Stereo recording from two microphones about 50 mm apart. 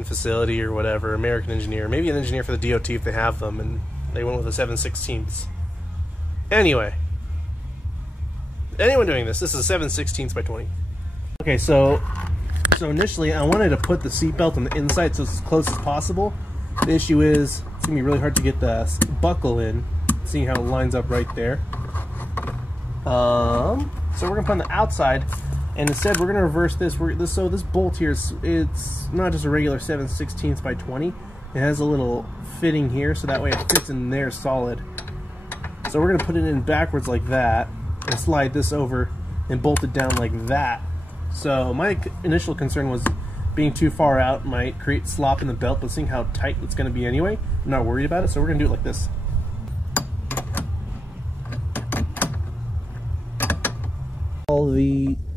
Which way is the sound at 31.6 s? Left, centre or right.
Left.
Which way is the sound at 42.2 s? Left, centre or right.
Left.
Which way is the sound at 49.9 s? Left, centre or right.
Left.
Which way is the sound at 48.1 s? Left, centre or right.
Left.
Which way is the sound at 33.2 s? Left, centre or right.
Left.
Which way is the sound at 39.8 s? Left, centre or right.
Left.